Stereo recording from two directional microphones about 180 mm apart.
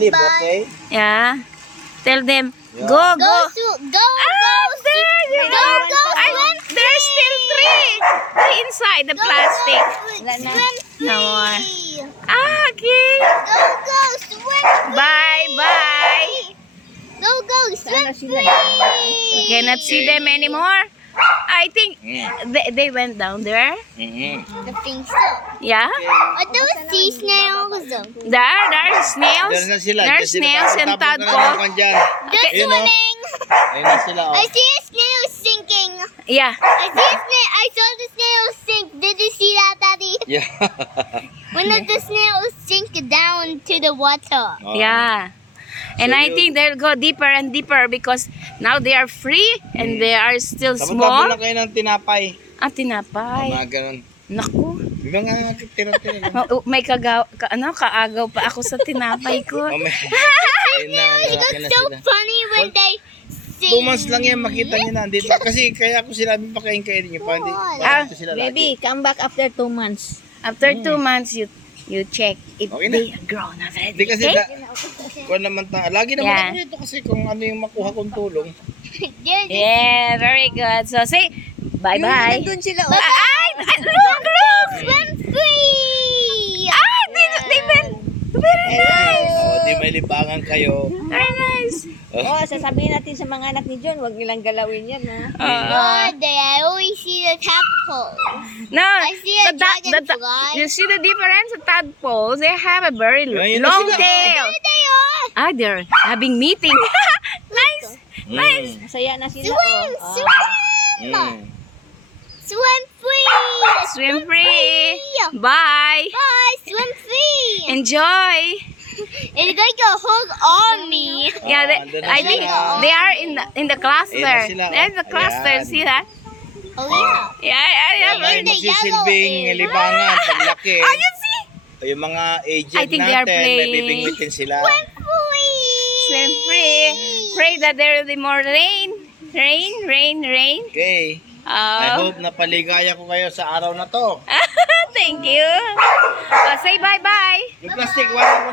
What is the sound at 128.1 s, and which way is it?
A woman's voice, 40° right (ahead or behind).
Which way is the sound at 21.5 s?
5° right (ahead or behind).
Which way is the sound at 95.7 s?
45° right (ahead or behind).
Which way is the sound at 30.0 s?
Centre (ahead or behind).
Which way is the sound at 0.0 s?
70° right (ahead or behind).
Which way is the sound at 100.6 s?
15° right (ahead or behind).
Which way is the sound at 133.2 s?
50° right (ahead or behind).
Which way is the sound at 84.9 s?
30° right (ahead or behind).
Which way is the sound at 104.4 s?
45° right (ahead or behind).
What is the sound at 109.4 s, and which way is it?
A child's voice, 30° right (ahead or behind).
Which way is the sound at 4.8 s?
Centre (ahead or behind).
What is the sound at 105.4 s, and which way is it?
A woman's voice, 5° right (ahead or behind).